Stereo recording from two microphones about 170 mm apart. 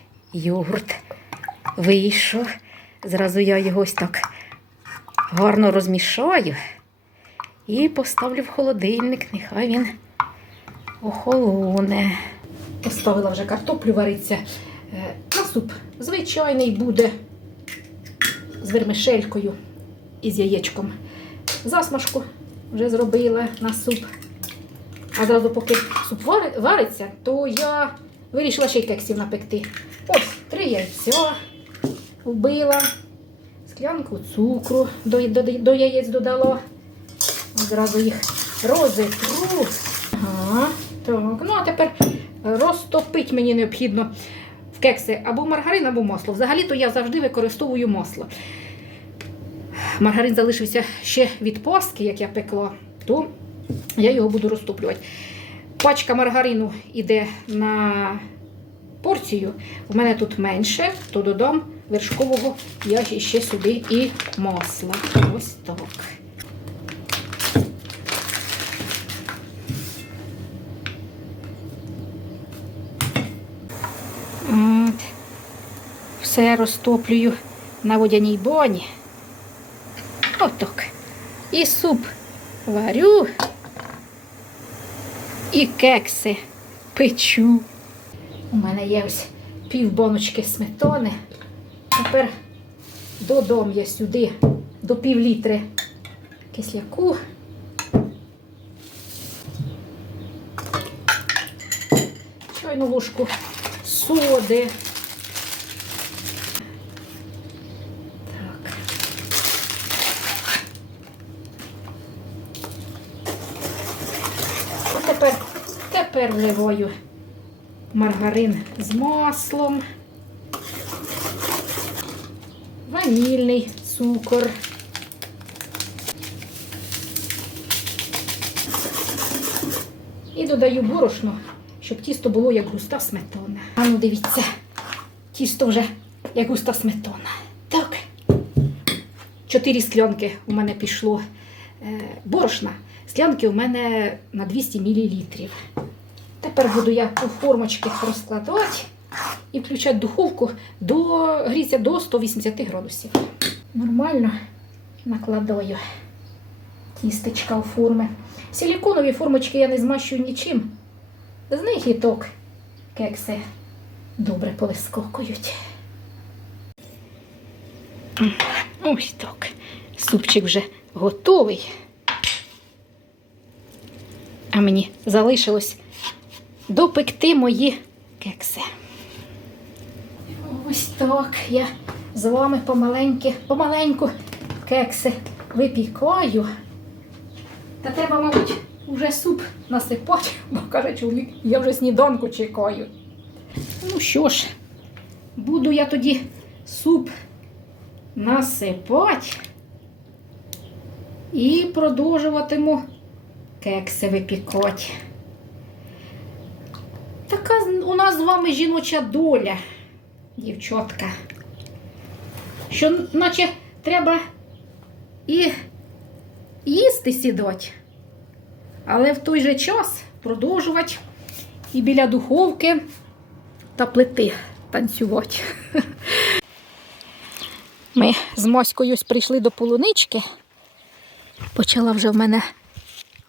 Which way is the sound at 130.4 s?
30° left (ahead or behind).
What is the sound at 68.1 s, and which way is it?
Crushing, 5° left (ahead or behind).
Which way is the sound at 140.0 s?
40° left (ahead or behind).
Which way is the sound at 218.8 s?
55° left (ahead or behind).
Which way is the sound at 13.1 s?
15° left (ahead or behind).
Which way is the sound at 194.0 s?
30° left (ahead or behind).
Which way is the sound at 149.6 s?
30° left (ahead or behind).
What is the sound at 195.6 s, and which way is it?
A woman's voice, 50° left (ahead or behind).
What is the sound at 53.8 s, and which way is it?
A woman's voice, 35° left (ahead or behind).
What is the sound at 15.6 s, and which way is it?
A woman's voice, 25° left (ahead or behind).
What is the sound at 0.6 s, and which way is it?
A woman's voice, 15° right (ahead or behind).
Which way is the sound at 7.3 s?
15° right (ahead or behind).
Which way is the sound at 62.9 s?
35° left (ahead or behind).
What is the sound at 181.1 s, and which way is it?
A woman's voice, 30° left (ahead or behind).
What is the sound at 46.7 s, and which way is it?
A woman's voice, 45° left (ahead or behind).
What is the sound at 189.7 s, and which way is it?
Speech, 25° left (ahead or behind).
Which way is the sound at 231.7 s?
20° right (ahead or behind).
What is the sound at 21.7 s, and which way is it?
A woman's voice, 25° left (ahead or behind).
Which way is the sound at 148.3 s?
25° left (ahead or behind).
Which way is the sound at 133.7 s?
25° left (ahead or behind).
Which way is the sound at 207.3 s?
45° left (ahead or behind).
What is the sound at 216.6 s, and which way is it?
A woman's voice, 55° left (ahead or behind).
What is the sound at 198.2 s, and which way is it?
A woman's voice, 45° left (ahead or behind).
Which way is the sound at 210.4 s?
45° left (ahead or behind).